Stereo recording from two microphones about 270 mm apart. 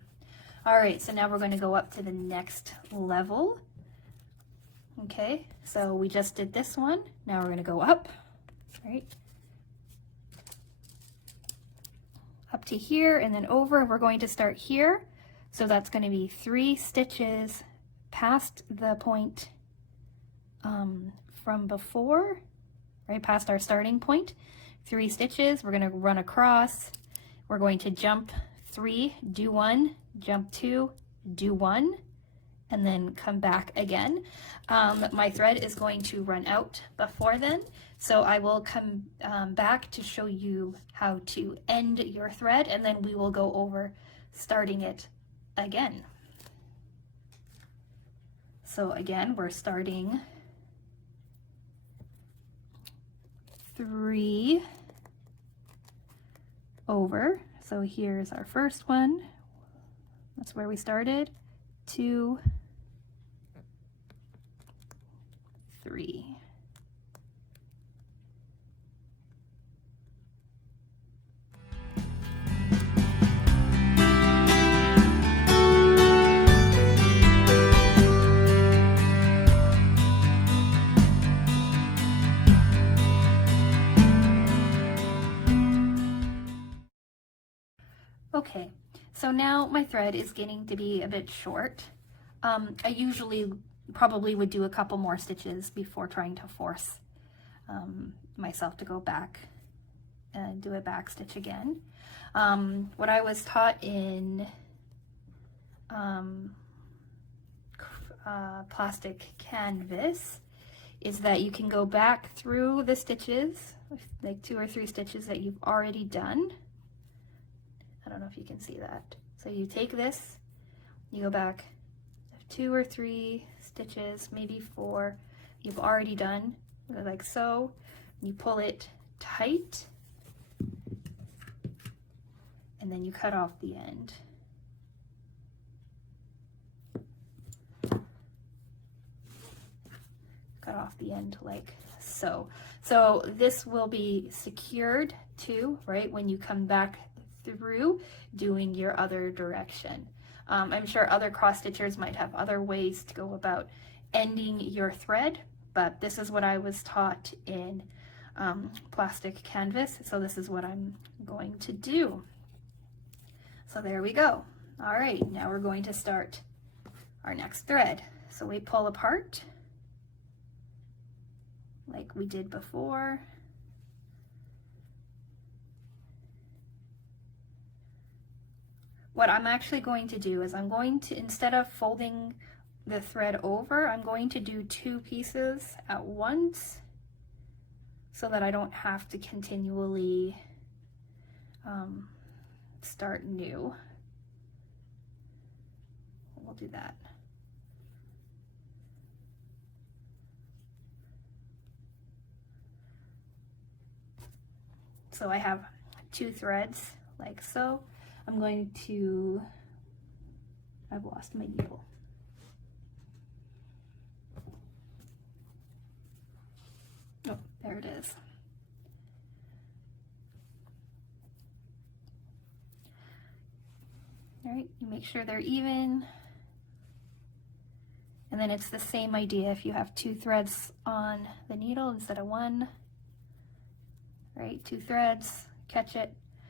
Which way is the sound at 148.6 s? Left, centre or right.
Centre.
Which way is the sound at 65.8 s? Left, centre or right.
Left.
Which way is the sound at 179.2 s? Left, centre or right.
Centre.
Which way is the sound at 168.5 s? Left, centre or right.
Centre.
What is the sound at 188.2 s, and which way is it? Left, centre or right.
A woman's voice, centre.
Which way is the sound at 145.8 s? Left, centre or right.
Centre.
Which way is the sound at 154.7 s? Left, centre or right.
Centre.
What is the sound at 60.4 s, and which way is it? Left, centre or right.
Speech, centre.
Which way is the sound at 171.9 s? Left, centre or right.
Centre.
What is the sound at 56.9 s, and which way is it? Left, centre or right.
A woman's voice, centre.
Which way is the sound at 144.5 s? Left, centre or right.
Centre.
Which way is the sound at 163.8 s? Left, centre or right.
Centre.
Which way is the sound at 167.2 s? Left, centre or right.
Centre.